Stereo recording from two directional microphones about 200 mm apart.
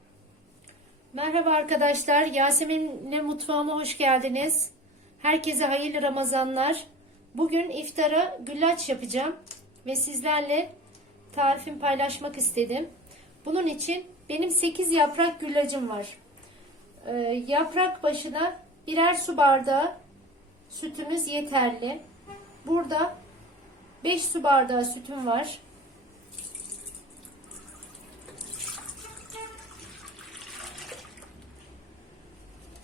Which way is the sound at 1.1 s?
30° right (ahead or behind).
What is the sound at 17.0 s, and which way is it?
A woman's voice, 25° right (ahead or behind).